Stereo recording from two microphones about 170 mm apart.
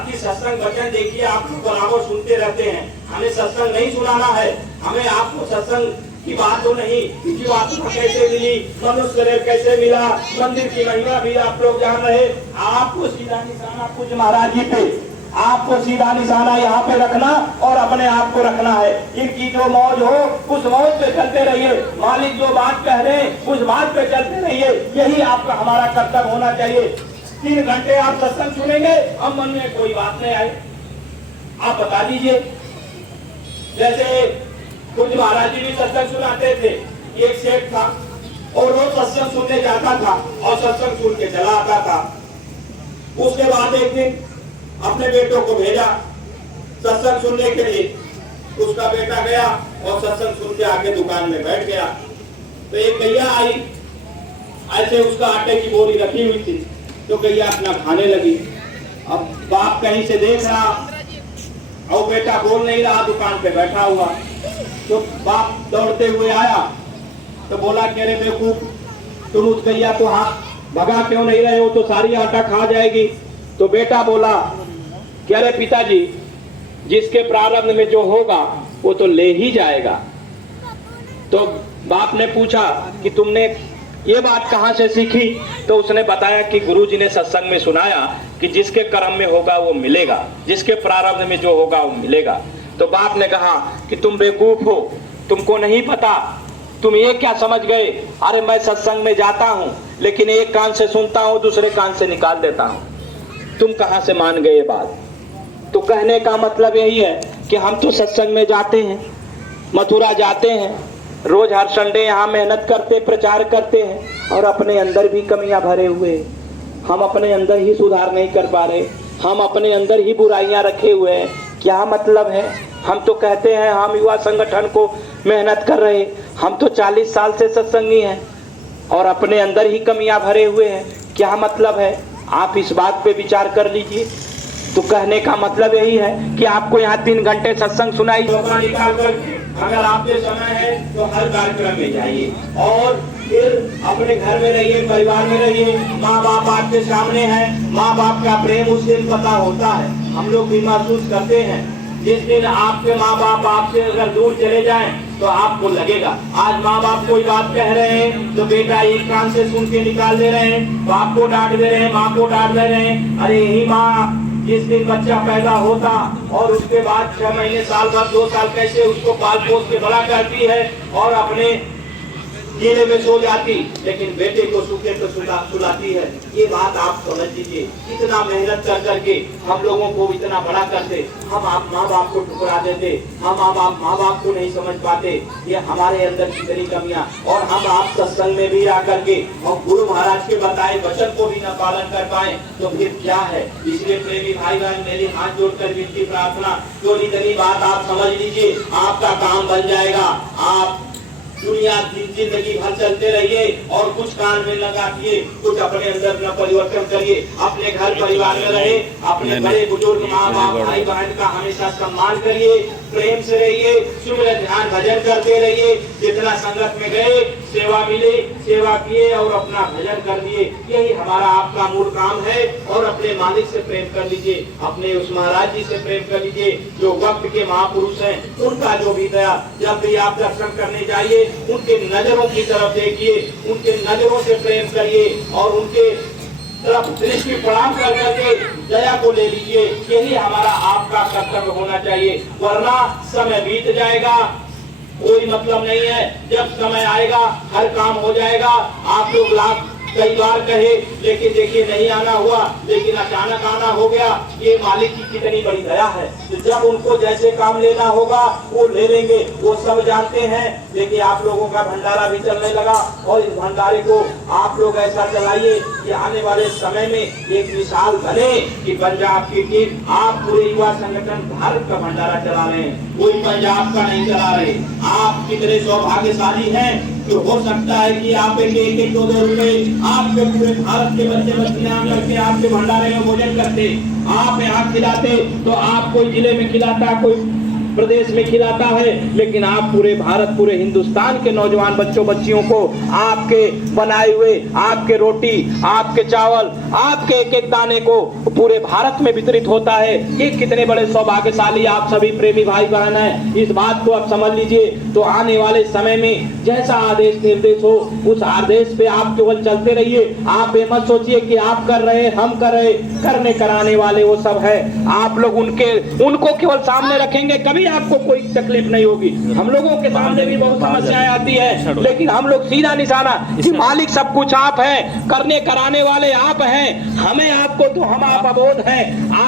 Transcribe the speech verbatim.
आपकी सत्संग वचन देखिए, आप बराबर सुनते रहते हैं, हमें सत्संग नहीं सुनाना है, हमें आपको सत्संग की बात तो नहीं, जो आत्मा कैसे मिली, मनुष्य शरीर कैसे मिला, मंदिर की महिमा भी आप लोग जान रहे। आपको सीधा निशाना पूज्य महाराज जी पे, आपको सीधा निशाना यहाँ पे रखना और अपने आप को रखना है। इनकी जो मौज हो उस मौज पे चलते रहिए, मालिक जो बात कह रहे उस बात पे चलते रहिए, यही आपका हमारा कर्तव्य होना चाहिए। तीन घंटे आप सत्संग सुनेंगे, अब मन में कोई बात नहीं आए, आप बता दीजिए। जैसे कुछ महाराज जी भी सत्संग सुनाते थे, एक सेठ था और वो सत्संग सुनने जाता था और सत्संग सुन के चला आता था। उसके बाद एक दिन अपने बेटों को भेजा सत्संग सुनने के लिए, उसका बेटा गया और सत्संग सुन के आके दुकान में बैठ गया। तो एक गैया आई, ऐसे उसका आटे की बोरी रखी हुई थी, तो गैया अपना खाने लगी। अब बाप कहीं से देख रहा और बेटा बोल नहीं रहा, दुकान पे बैठा हुआ, तो बाप दौड़ते हुए आया तो बोला कि अरे बेवकूफ, तुम उस गैया को हाथ भगा क्यों नहीं रहे हो, तो सारी आटा खा जाएगी। तो बेटा बोला कि अरे पिताजी, जिसके प्रारब्ध में जो होगा वो तो ले ही जाएगा। तो बाप ने पूछा कि तुमने ये बात कहाँ से सीखी, तो उसने बताया कि गुरुजी ने सत्संग में सुनाया कि जिसके कर्म में होगा वो मिलेगा, जिसके प्रारब्ध में जो होगा वो मिलेगा। तो बाप ने कहा कि तुम बेवकूफ हो, तुमको नहीं पता, तुम ये क्या समझ गए, अरे मैं सत्संग में जाता हूँ लेकिन एक कान से सुनता हूँ दूसरे कान से निकाल देता हूँ, तुम कहाँ से मान गए ये बात। तो कहने का मतलब यही है कि हम तो सत्संग में जाते हैं, मथुरा जाते हैं, रोज हर संडे यहाँ मेहनत करते, प्रचार करते हैं और अपने अंदर भी कमियां भरे हुए, हम अपने अंदर ही सुधार नहीं कर पा रहे, हम अपने अंदर ही बुराइयां रखे हुए हैं। क्या मतलब है, हम तो कहते हैं हम युवा संगठन को मेहनत कर रहे, हम तो चालीस साल से सत्संगी हैं और अपने अंदर ही कमियां भरे हुए हैं, क्या मतलब है। आप इस बात पे विचार कर लीजिए। तो कहने का मतलब यही है कि आपको यहाँ तीन घंटे सत्संग सुनाई, अगर आपके समय है तो हर कार्यक्रम में जाइए और फिर अपने घर में रहिए, परिवार में रहिए, माँ बाप आपके सामने हैं, माँ बाप का प्रेम उस दिन पता होता है, हम लोग भी महसूस करते हैं। जिस दिन आपके माँ बाप आपसे अगर दूर चले जाएं तो आपको लगेगा। आज माँ बाप कोई बात कह रहे हैं तो बेटा एक कान से सुन के निकाल दे रहे हैं, बाप को डांट दे रहे हैं, माँ को डांट दे रहे हैं। अरे यही माँ जिस दिन बच्चा पैदा होता और उसके बाद छह महीने, साल भर, दो साल कैसे उसको पाल पोस के बड़ा करती है और अपने जीने में सो जाती लेकिन बेटे को सूखे तो सुला, सुलाती है। ये बात आप समझ लीजिए। इतना मेहनत कर करके हम लोगों को इतना बड़ा करते, हम आप माँ बाप को ठुकरा देते, हम आप आप माँ बाप को नहीं समझ पाते। ये हमारे अंदर कितनी कमियां, और हम आप सत्संग में भी आ करके हम गुरु महाराज के बताए वचन को भी न पालन कर पाए तो फिर क्या है। इसलिए प्रेमी भाई बहन मेरी हाथ जोड़कर विनती प्रार्थना, तो इतनी बात आप समझ लीजिए, आपका काम बन जाएगा। आप दुनिया जिंदगी भर चलते रहिए और कुछ कान में लगाइए, कुछ अपने अंदर न परिवर्तन करिए। अपने घर परिवार में रहे, अपने बड़े बुजुर्ग माँ बाप भाई बहन का हमेशा सम्मान करिए, प्रेम से रहिए, सुमिरन ध्यान भजन करते रहिए। जितना संगत में गए सेवा मिले, सेवा किए और अपना भजन कर दिए, यही हमारा आपका मूल काम है। और अपने मालिक से प्रेम कर लीजिए, अपने उस महाराज जी से प्रेम कर लीजिए जो वक्त के महापुरुष हैं। उनका जो भी दया, जब भी आप दर्शन करने जाइए उनके नजरों की तरफ देखिए, उनके नजरों से प्रेम करिए और उनके तरफ दृष्टि प्रणाम कर करके दया को ले लीजिए। यही हमारा आपका कर्तव्य होना चाहिए, वरना समय बीत जाएगा, कोई मतलब नहीं है। जब समय आएगा हर काम हो जाएगा। आप लोग लाख कई बार कहे लेकिन देखिए नहीं आना हुआ, लेकिन अचानक आना हो गया। ये मालिक की कितनी बड़ी दया है। तो जब उनको जैसे काम लेना होगा वो ले लेंगे, वो सब जानते हैं। देखिए आप लोगों का भंडारा भी चलने लगा और इस भंडारे को आप लोग ऐसा चलाइए कि आने वाले समय में एक मिसाल बने कि पंजाब की टीम, आप पूरे युवा संगठन भारत का भंडारा चला रहे हैं, कोई पंजाब का नहीं चला रहे। आप कितने सौभाग्यशाली हैं कि हो सकता है कि आप एक एक दो दो रुपए आपके पूरे भारत के बच्चे बच्चियां करके आपके भंडारे में भोजन करते, आप यहाँ खिलाते तो आप कोई जिले में खिलाता, कोई प्रदेश में खिलाता है, लेकिन आप पूरे भारत पूरे हिंदुस्तान के नौजवान बच्चों बच्चियों को आपके बनाए हुए, आपके रोटी, आपके चावल, आपके एक एक दाने को पूरे भारत में वितरित होता है। ये कितने बड़े सौभाग्यशाली आप सभी प्रेमी भाई बहन हैं, इस बात को आप समझ लीजिए। तो आने वाले समय में जैसा आदेश निर्देश हो उस आदेश पे आप केवल चलते रहिए। आप ये मत सोचिए कि आप कर रहे हम कर रहे, करने कराने वाले वो सब है। आप लोग उनके उनको केवल सामने रखेंगे, कभी आपको कोई तकलीफ नहीं होगी। हम लोगों के सामने भी बहुत समस्याएं आती है, लेकिन हम लोग सीधा निशाना कि मालिक सब कुछ आप हैं, करने कराने वाले आप हैं, हमें आपको तो हम आप अबोध हैं।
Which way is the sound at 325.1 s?
30° right (ahead or behind).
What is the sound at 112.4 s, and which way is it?
A man's voice, 25° right (ahead or behind).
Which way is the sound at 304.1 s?
35° left (ahead or behind).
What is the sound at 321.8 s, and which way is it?
Speech, 20° right (ahead or behind).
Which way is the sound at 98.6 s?
50° right (ahead or behind).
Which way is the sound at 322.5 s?
Centre (ahead or behind).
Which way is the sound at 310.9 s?
25° left (ahead or behind).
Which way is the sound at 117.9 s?
35° right (ahead or behind).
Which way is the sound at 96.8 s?
30° right (ahead or behind).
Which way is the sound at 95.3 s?
55° right (ahead or behind).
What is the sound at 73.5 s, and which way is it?
A man's voice, 30° left (ahead or behind).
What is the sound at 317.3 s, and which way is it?
Speech, 50° right (ahead or behind).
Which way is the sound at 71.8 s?
50° left (ahead or behind).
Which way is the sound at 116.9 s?
30° right (ahead or behind).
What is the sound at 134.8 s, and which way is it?
A man's voice, centre (ahead or behind).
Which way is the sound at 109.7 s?
45° left (ahead or behind).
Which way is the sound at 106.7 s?
35° left (ahead or behind).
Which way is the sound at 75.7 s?
25° right (ahead or behind).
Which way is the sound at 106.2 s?
15° left (ahead or behind).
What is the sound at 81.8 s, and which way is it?
A man's voice, 35° right (ahead or behind).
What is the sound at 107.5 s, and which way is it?
Speech, 45° left (ahead or behind).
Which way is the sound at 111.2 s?
10° left (ahead or behind).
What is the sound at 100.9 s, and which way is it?
A man's voice, 25° right (ahead or behind).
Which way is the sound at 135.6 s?
15° left (ahead or behind).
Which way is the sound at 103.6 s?
55° right (ahead or behind).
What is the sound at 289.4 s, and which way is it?
A man's voice, 35° left (ahead or behind).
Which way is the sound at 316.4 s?
15° right (ahead or behind).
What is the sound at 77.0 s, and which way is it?
A man's voice, 40° right (ahead or behind).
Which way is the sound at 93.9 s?
45° right (ahead or behind).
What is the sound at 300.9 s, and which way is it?
Speech, 35° left (ahead or behind).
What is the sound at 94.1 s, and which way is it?
A man's voice, 35° right (ahead or behind).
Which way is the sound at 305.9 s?
30° left (ahead or behind).